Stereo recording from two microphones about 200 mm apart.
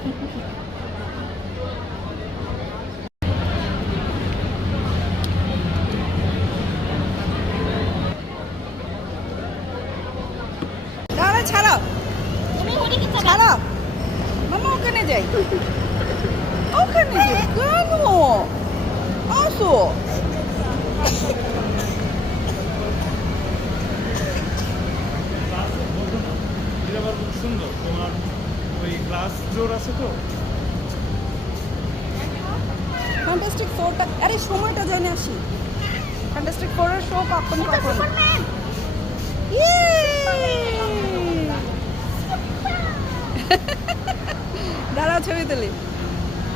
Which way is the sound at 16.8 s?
20° right (ahead or behind).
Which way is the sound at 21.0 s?
25° left (ahead or behind).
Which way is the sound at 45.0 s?
Centre (ahead or behind).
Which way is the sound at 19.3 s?
20° right (ahead or behind).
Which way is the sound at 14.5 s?
25° right (ahead or behind).